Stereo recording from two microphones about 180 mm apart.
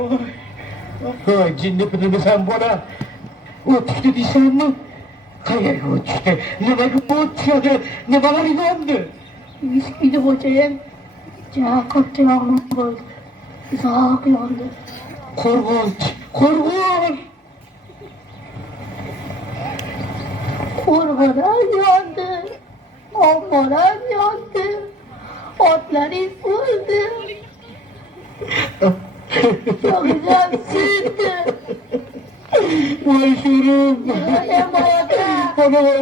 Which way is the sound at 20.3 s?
65° left (ahead or behind).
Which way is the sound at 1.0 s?
90° left.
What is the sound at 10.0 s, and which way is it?
A man's voice, 55° left (ahead or behind).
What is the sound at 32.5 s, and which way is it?
Speech, 65° left (ahead or behind).